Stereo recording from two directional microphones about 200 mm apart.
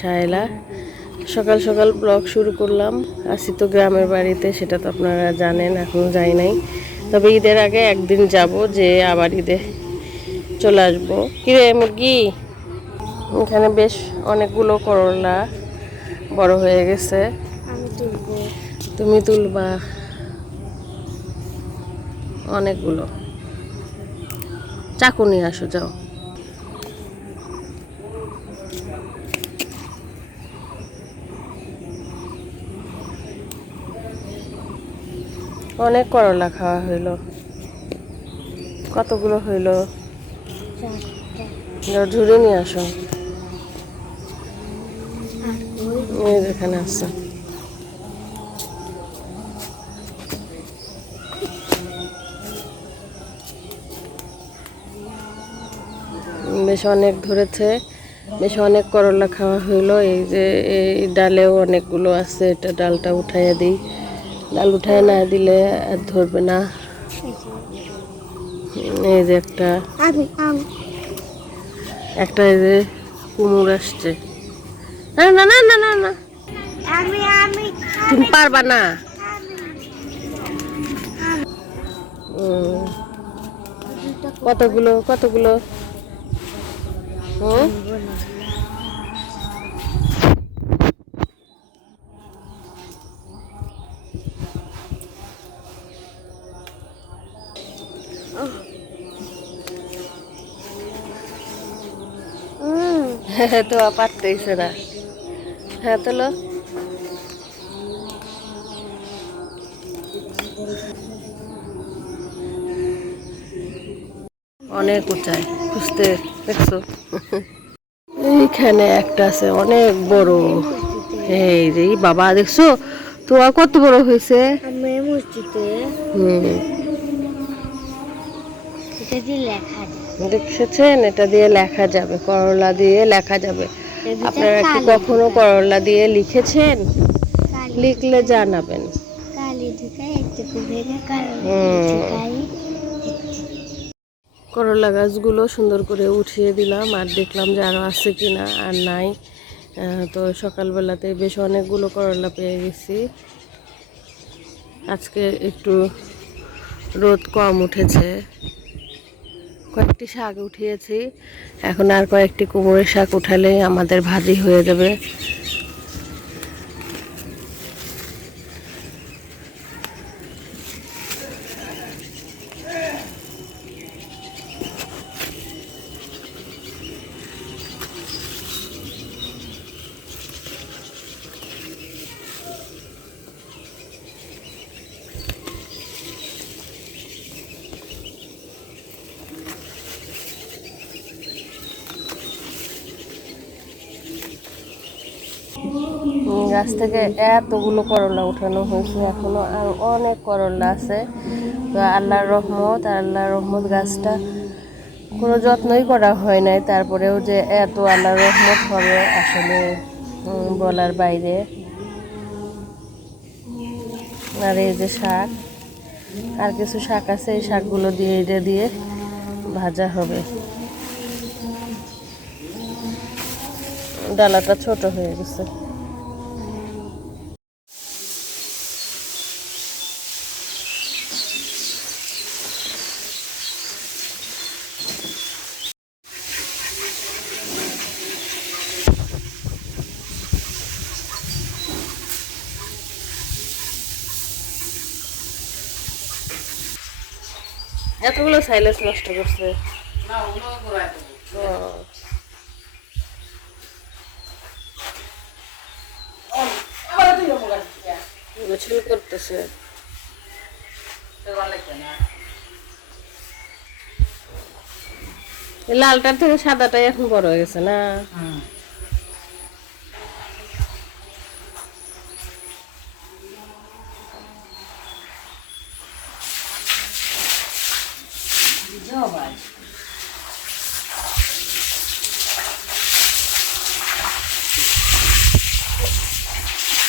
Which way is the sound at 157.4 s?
35° left (ahead or behind).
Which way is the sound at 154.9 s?
20° left (ahead or behind).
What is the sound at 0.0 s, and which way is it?
Speech, 5° right (ahead or behind).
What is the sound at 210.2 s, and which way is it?
Speech, 10° right (ahead or behind).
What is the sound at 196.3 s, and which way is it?
Speech, 10° right (ahead or behind).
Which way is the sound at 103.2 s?
Centre (ahead or behind).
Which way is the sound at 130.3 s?
5° right (ahead or behind).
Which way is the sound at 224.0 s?
15° right (ahead or behind).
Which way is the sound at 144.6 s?
10° left (ahead or behind).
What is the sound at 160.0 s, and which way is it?
Speech, centre (ahead or behind).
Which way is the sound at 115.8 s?
5° left (ahead or behind).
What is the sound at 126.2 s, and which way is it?
Speech, 25° right (ahead or behind).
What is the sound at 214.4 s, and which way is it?
Speech, 10° right (ahead or behind).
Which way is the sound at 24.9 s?
Centre (ahead or behind).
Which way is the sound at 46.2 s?
Centre (ahead or behind).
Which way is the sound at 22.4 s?
Centre (ahead or behind).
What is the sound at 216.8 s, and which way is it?
A woman's voice, 10° right (ahead or behind).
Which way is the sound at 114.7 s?
5° left (ahead or behind).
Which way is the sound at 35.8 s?
Centre (ahead or behind).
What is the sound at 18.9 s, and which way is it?
Speech, centre (ahead or behind).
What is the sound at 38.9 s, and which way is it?
Speech, 10° right (ahead or behind).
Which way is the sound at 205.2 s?
15° right (ahead or behind).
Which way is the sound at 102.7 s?
10° right (ahead or behind).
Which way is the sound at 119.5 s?
10° left (ahead or behind).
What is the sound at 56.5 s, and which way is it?
Speech, centre (ahead or behind).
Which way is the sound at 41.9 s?
Centre (ahead or behind).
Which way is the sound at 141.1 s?
10° right (ahead or behind).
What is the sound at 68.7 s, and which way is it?
Speech, centre (ahead or behind).